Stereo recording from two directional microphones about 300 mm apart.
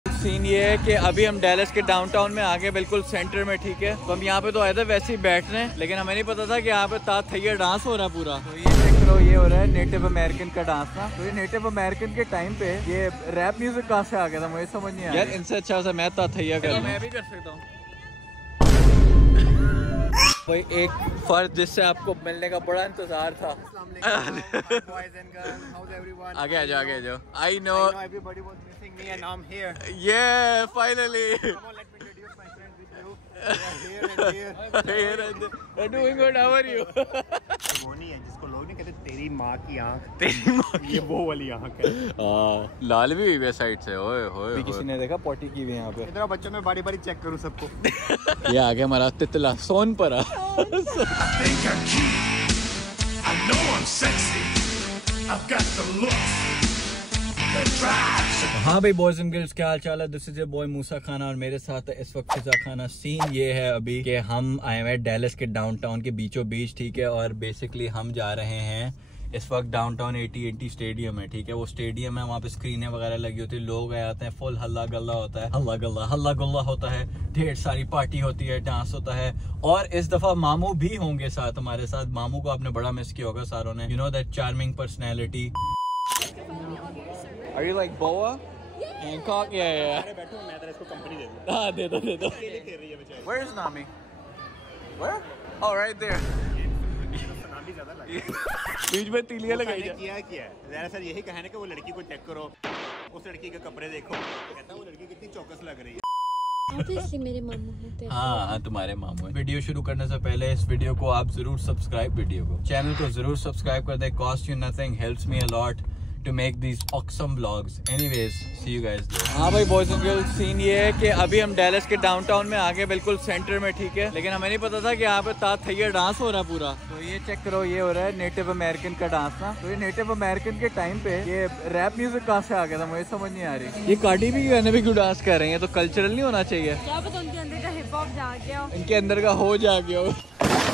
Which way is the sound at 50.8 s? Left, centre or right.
Centre.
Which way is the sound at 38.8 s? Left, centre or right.
Left.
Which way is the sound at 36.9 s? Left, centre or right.
Centre.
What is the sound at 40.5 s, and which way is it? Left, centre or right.
A man's voice, left.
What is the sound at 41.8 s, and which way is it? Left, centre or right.
A man's voice, centre.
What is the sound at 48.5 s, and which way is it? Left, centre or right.
Speech, centre.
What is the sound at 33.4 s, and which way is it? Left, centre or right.
A man's voice, centre.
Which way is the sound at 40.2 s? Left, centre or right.
Centre.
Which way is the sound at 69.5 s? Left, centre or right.
Centre.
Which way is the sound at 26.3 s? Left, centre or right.
Centre.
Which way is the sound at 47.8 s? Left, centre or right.
Left.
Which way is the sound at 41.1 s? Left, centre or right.
Centre.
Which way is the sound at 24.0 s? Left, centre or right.
Centre.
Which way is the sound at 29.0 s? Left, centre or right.
Centre.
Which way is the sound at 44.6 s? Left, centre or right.
Centre.